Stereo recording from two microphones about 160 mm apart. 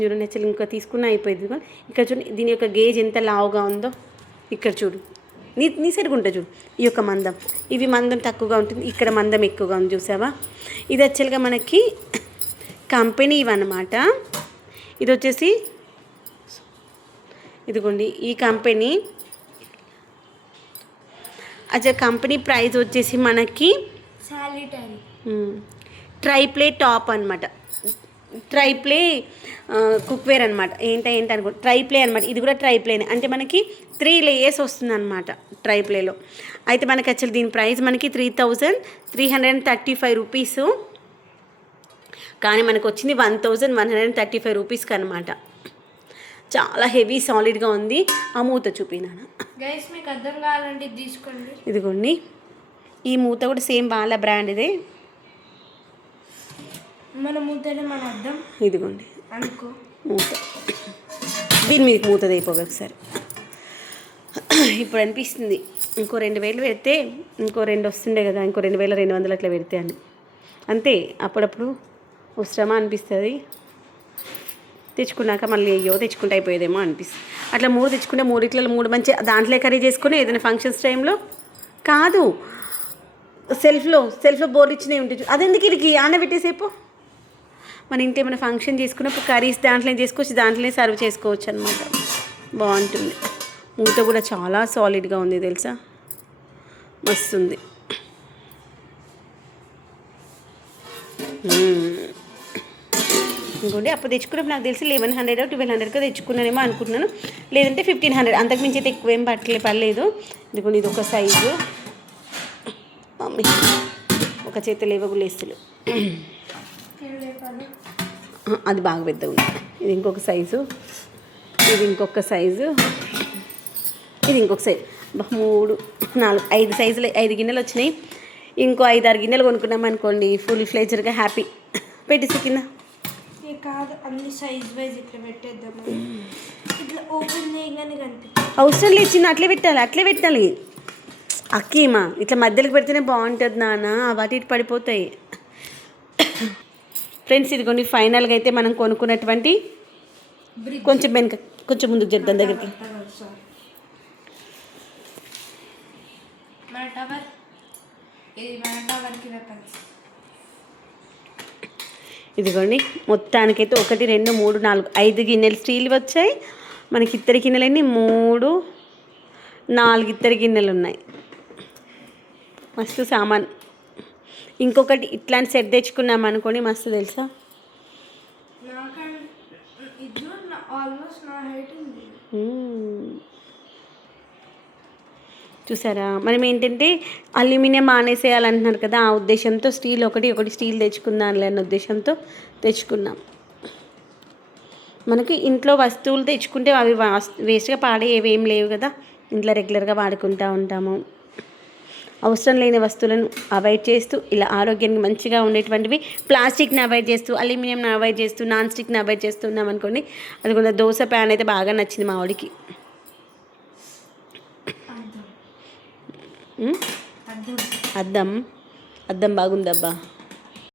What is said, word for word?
చూడండి అసలు ఇంకా తీసుకున్న అయిపోయింది. ఇక్కడ చూడండి దీని యొక్క గేజ్ ఎంత లావుగా ఉందో ఇక్కడ చూడు, నీ నీ సరిగా ఉంటుంది చూడు. ఈ యొక్క మందం, ఇవి మందం తక్కువగా ఉంటుంది, ఇక్కడ మందం ఎక్కువగా ఉంది చూసావా. ఇది యాక్చువల్గా మనకి కంపెనీ ఇవన్నమాట. ఇది వచ్చేసి ఇదిగోండి ఈ కంపెనీ అచ్చా కంపెనీ ప్రైస్ వచ్చేసి మనకి ట్రైప్లే టాప్ అనమాట. ట్రైప్లే కుక్వేర్ అనమాట. ఏంట ఏంటి అనుకో ట్రైప్లే అనమాట. ఇది కూడా ట్రైప్లేనే, అంటే మనకి త్రీ లేయర్స్ వస్తుంది అనమాట ట్రైప్లేలో. అయితే మనకి యాక్చువల్లీ దీని ప్రైస్ మనకి three thousand three hundred and thirty five rupees కానీ మనకు వచ్చింది one thousand one hundred and thirty five రూపీస్కి అనమాట. చాలా హెవీ సాలిడ్గా ఉంది. ఆ మూత చూపినాను గైస్, మీకు అర్థం కావాలంటే తీసుకోండి. ఇదిగోండి ఈ మూత కూడా సేమ్ వాళ్ళ బ్రాండ్ ఇదే. మన మూతనే మన అర్థం. ఇదిగోండి అనుకో మూత, దీని మీద మూత అయిపోగా ఒకసారి. ఇప్పుడు అనిపిస్తుంది ఇంకో రెండు వేలు పెడితే ఇంకో రెండు వస్తుండే కదా, ఇంకో రెండు వేల రెండు వందలు అట్లా పెడితే అని. అంతే, అప్పుడప్పుడు అవసరమా అనిపిస్తుంది. తెచ్చుకున్నాక మళ్ళీ అయ్యో తెచ్చుకుంటే అయిపోయేదేమో అనిపిస్తుంది. అట్లా మూడు తెచ్చుకుంటే మూడిట్లలో మూడు మంచి దాంట్లో కర్రీ చేసుకుని ఏదైనా ఫంక్షన్స్ టైంలో కాదు సెల్ఫ్లో సెల్ఫ్లో బోర్లు ఇచ్చినవి ఉంటాయి. అదెందుకు ఇడికి ఆన పెట్టేసేపు మన ఇంట్లో ఏమైనా ఫంక్షన్ చేసుకున్నప్పుడు కర్రీస్ దాంట్లో చేసుకోవచ్చు, దాంట్లోనే సర్వ్ చేసుకోవచ్చు అనమాట. బాగుంటుంది. మూత కూడా చాలా సాలిడ్గా ఉంది తెలుసా, మస్తుంది. ఇంకోండి అప్పుడు తెచ్చుకున్నప్పుడు నాకు తెలిసి లెవెన్ హండ్రెడ్ ట్వెల్వ్ హండ్రెడ్గా తెచ్చుకున్నానేమో అనుకుంటున్నాను, లేదంటే ఫిఫ్టీన్ హండ్రెడ్ అంతకుమించి అయితే ఎక్కువ ఏం పట్టలే పర్లేదు. ఇదిగోండి ఇది ఒక సైజు. మమ్మీ ఒక చేత లేవగులేస్తులు, అది బాగా పెద్దగా ఉంది. ఇది ఇంకొక సైజు, ఇది ఇంకొక సైజు, ఇది ఇంకొక సైజు. మూడు నాలుగు ఐదు సైజులు ఐదు గిన్నెలు వచ్చినాయి. ఇంకో ఐదు ఆరు గిన్నెలు కొనుక్కున్నాం అనుకోండి ఫుల్ ఫ్లేజర్గా హ్యాపీ. పెట్టేసి కింద కాదు అన్ని సైజ్ వైజ్ ఇట్లా పెట్టేద్దాము. ఇట్లా ఓపెన్ చేయగానే కనిపిస్తుంది. అవసరం లేదు చిన్న, అట్లే పెట్టాలి అట్లే పెట్టాలి అక్కీమా. ఇట్లా మధ్యలోకి పెడితేనే బాగుంటుంది నాన్న, వాటి ఇటు పడిపోతాయి. ఫ్రెండ్స్ ఇదిగోండి ఫైనల్గా అయితే మనం కొనుక్కున్నటువంటి కొంచెం వెనక కొంచెం ముందుకు చేద్దాం దగ్గరికి. ఇదిగోండి మొత్తానికైతే ఒకటి రెండు మూడు నాలుగు ఐదు గిన్నెలు స్టీల్ వచ్చాయి. మనకి ఇత్తడి గిన్నెలన్నీ మూడు నాలుగు ఇత్తడి గిన్నెలు ఉన్నాయి. మస్తు సామాన్. ఇంకొకటి ఇట్లాంటి సెట్ తెచ్చుకున్నాం అనుకోండి మస్తు తెలుసా. చూసారా, మనం ఏంటంటే అల్యూమినియం మానేసేయాలంటున్నారు కదా, ఆ ఉద్దేశంతో స్టీల్ ఒకటి ఒకటి స్టీల్ తెచ్చుకుందాంలే అన్న ఉద్దేశంతో తెచ్చుకున్నాం. మనకి ఇంట్లో వస్తువులు తెచ్చుకుంటే అవి వేస్ట్గా పాడే ఏవేం లేవు కదా, ఇంట్లో రెగ్యులర్గా వాడుకుంటూ ఉంటాము. అవసరం లేని వస్తువులను అవాయిడ్ చేస్తూ ఇలా ఆరోగ్యానికి మంచిగా ఉండేటువంటివి ప్లాస్టిక్ని అవాయిడ్ చేస్తూ అల్యూమినియంని అవాయిడ్ చేస్తూ నాన్ స్టిక్ని అవాయిడ్ చేస్తున్నాం అనుకోండి. అది కూడా దోశ ప్యాన్ అయితే బాగా నచ్చింది మా వాడికి. అద్దం అద్దం బాగుందబ్బా.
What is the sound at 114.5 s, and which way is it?
A woman's voice, centre (ahead or behind).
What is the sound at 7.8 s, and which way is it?
A woman's voice, centre (ahead or behind).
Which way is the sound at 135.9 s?
10° left (ahead or behind).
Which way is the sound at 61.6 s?
25° left (ahead or behind).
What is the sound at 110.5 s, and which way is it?
A woman's voice, centre (ahead or behind).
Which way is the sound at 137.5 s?
30° left (ahead or behind).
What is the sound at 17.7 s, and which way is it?
A woman's voice, centre (ahead or behind).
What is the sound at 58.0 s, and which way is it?
A woman's voice, 10° left (ahead or behind).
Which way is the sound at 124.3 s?
20° right (ahead or behind).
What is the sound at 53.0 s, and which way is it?
A woman's voice, centre (ahead or behind).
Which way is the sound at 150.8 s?
15° left (ahead or behind).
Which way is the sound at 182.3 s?
45° left (ahead or behind).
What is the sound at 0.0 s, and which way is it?
A woman's voice, 10° right (ahead or behind).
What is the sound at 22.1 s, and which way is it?
A woman's voice, centre (ahead or behind).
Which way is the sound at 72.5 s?
5° right (ahead or behind).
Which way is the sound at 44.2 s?
Centre (ahead or behind).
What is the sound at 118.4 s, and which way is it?
A woman's voice, 5° right (ahead or behind).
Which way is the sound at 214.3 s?
10° left (ahead or behind).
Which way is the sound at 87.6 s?
5° left (ahead or behind).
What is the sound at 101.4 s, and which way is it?
Music, 15° left (ahead or behind).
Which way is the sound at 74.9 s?
10° right (ahead or behind).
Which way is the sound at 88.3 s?
10° left (ahead or behind).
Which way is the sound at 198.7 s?
10° left (ahead or behind).